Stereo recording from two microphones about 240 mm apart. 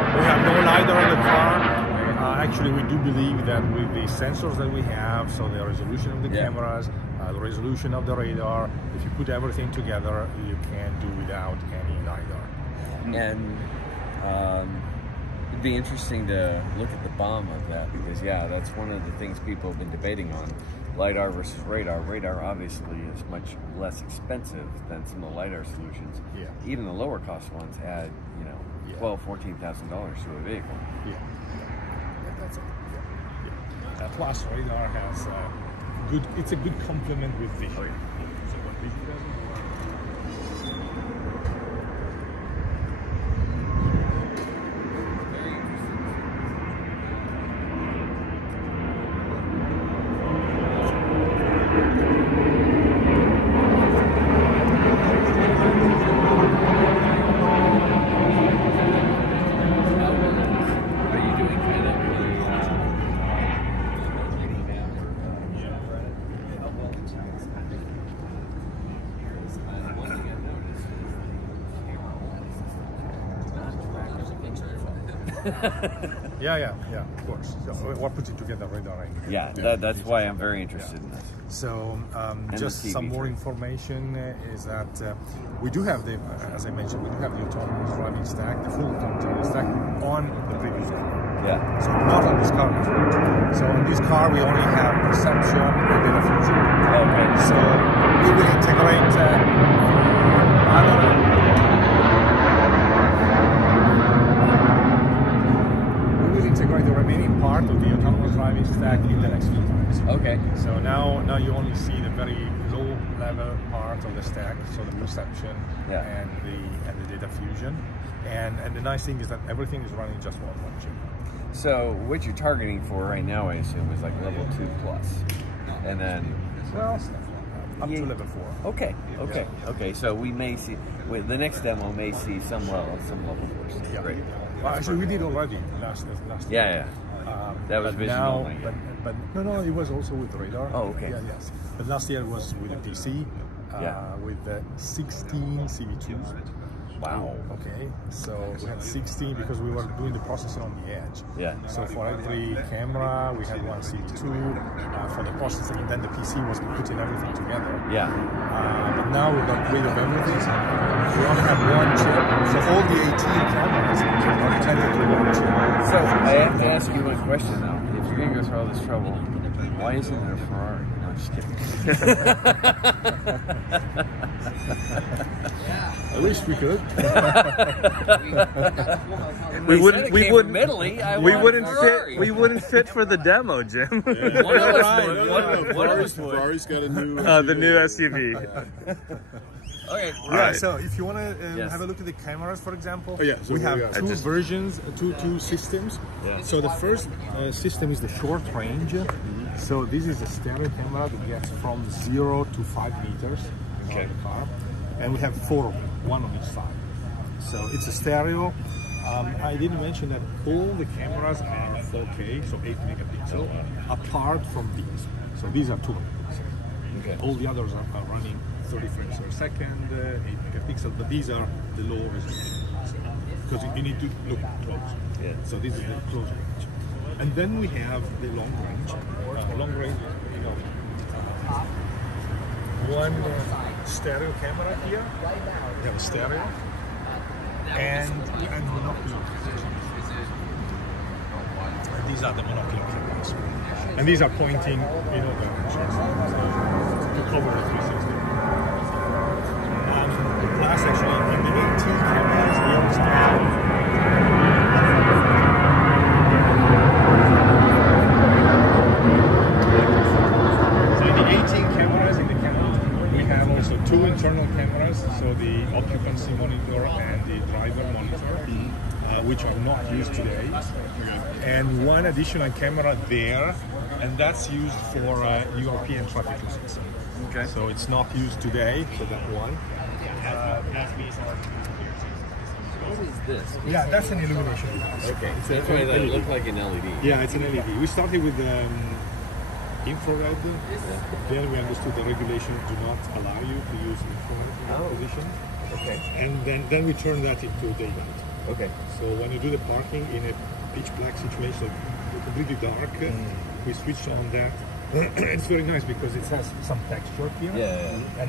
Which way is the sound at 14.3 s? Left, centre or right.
Left.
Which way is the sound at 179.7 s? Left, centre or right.
Centre.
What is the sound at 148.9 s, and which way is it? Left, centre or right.
Speech, centre.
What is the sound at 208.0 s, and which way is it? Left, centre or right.
A man's voice, centre.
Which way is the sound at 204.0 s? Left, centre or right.
Left.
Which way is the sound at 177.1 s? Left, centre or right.
Centre.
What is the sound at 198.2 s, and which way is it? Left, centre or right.
A man's voice, centre.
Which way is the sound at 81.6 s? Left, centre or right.
Centre.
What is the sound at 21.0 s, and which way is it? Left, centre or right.
Speech, centre.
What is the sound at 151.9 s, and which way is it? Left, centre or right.
Speech, centre.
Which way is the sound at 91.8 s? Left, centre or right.
Centre.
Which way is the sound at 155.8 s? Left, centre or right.
Centre.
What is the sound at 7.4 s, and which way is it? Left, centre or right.
Speech, centre.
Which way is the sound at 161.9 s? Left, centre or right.
Centre.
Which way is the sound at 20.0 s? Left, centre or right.
Left.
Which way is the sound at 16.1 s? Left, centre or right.
Left.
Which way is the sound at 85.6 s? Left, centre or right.
Centre.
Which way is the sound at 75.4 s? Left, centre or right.
Centre.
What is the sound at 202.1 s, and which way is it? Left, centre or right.
A man's voice, centre.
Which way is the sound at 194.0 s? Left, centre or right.
Centre.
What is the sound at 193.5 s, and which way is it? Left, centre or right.
A man's voice, centre.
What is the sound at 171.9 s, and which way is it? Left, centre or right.
A man's voice, centre.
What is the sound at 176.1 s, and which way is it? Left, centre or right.
Speech, right.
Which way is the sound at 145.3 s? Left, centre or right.
Centre.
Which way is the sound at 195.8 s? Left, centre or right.
Left.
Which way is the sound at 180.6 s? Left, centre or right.
Centre.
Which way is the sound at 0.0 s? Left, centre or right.
Centre.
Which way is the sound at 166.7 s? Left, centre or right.
Centre.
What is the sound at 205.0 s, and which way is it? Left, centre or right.
A man's voice, centre.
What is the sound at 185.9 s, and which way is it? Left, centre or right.
A man's voice, left.